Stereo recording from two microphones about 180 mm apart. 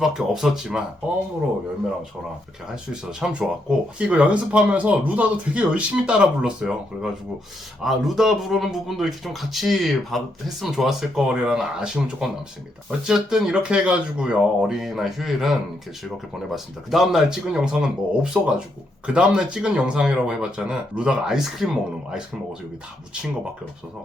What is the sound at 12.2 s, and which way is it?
Speech, 5° right (ahead or behind).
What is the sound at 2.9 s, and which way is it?
Speech, 5° right (ahead or behind).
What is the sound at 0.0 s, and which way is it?
Speech, 5° right (ahead or behind).